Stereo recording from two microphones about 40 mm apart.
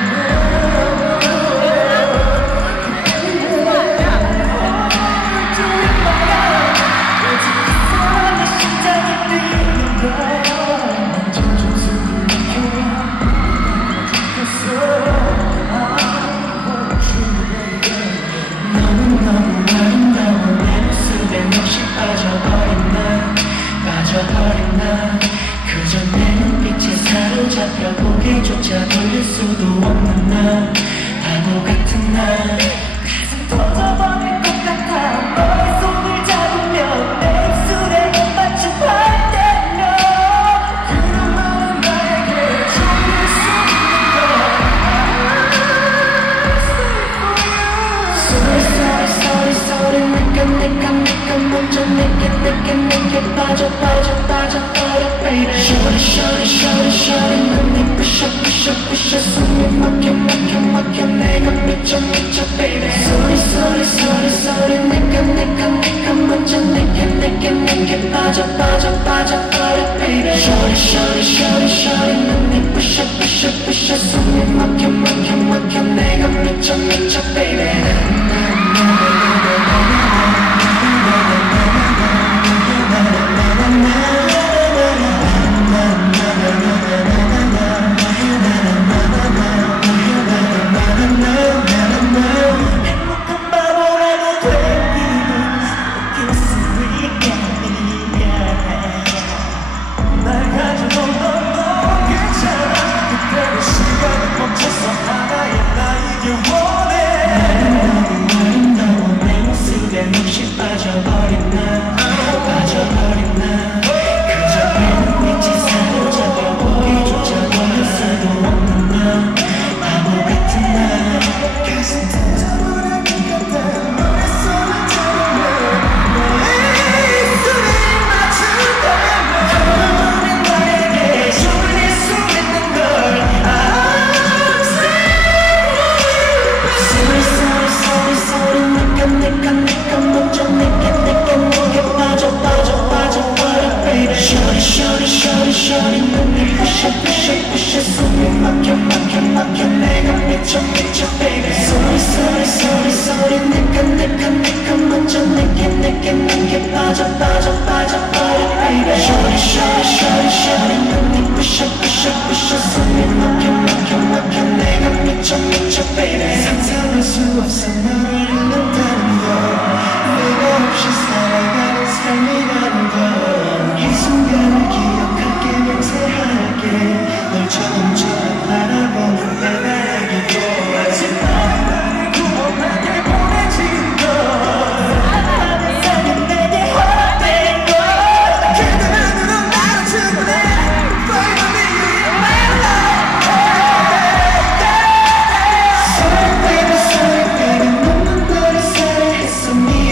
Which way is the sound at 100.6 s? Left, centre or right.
Right.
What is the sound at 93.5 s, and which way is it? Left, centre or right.
Music, centre.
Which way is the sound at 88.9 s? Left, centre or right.
Centre.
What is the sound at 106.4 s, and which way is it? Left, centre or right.
Music, centre.